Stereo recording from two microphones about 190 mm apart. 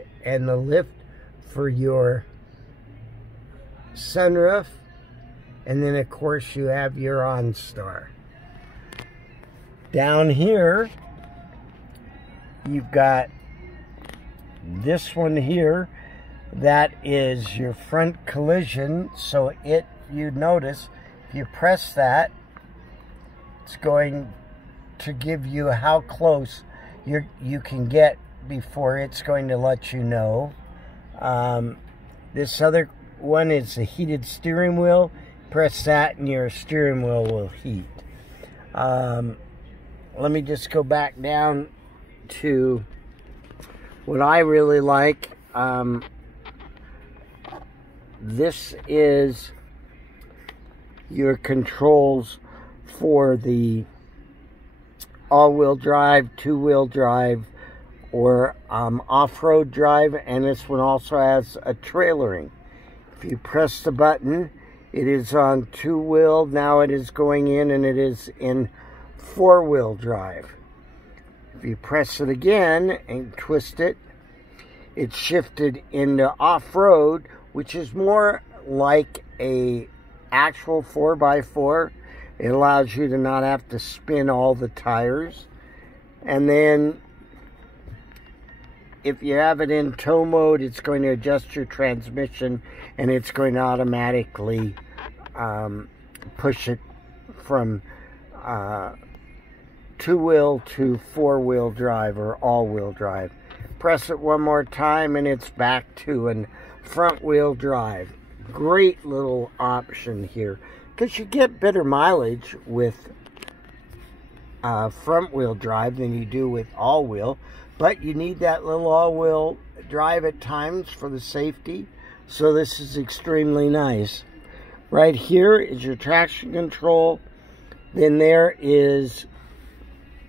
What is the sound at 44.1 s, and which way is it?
Speech, 10° right (ahead or behind).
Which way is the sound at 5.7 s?
20° right (ahead or behind).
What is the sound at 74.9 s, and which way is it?
Speech, centre (ahead or behind).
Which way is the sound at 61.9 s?
10° right (ahead or behind).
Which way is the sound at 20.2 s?
5° left (ahead or behind).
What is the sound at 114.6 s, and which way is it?
Speech, 20° right (ahead or behind).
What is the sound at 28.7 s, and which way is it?
Speech, centre (ahead or behind).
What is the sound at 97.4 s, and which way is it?
Speech, 5° right (ahead or behind).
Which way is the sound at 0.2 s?
25° right (ahead or behind).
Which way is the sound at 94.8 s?
10° right (ahead or behind).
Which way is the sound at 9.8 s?
40° right (ahead or behind).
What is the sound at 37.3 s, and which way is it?
Speech, 20° right (ahead or behind).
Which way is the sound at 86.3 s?
5° right (ahead or behind).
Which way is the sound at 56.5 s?
5° left (ahead or behind).